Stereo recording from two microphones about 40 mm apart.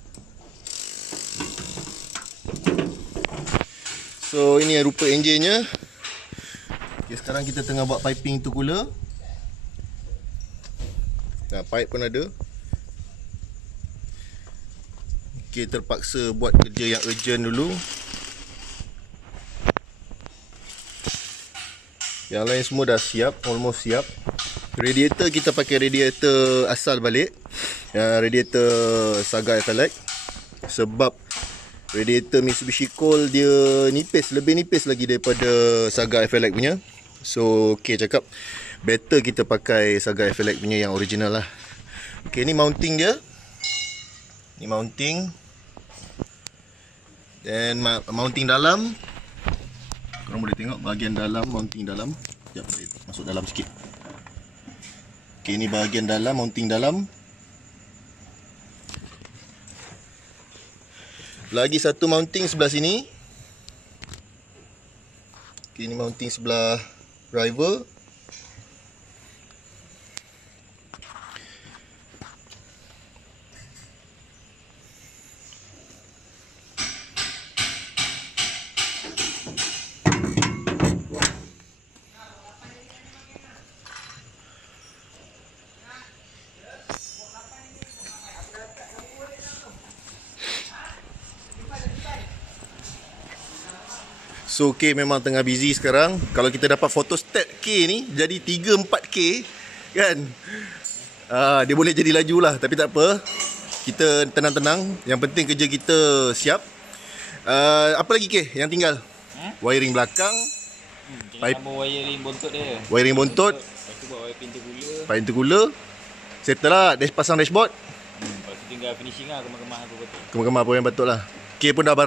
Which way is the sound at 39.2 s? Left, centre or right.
Left.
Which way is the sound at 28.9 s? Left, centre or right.
Left.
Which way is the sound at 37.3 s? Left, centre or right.
Left.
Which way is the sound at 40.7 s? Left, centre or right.
Centre.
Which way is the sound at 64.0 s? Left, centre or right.
Right.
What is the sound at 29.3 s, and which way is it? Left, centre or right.
Speech, left.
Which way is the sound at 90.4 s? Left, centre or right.
Centre.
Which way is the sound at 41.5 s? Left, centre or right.
Centre.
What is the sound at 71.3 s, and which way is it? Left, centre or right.
Walk, centre.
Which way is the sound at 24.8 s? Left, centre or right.
Left.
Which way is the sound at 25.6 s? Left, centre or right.
Centre.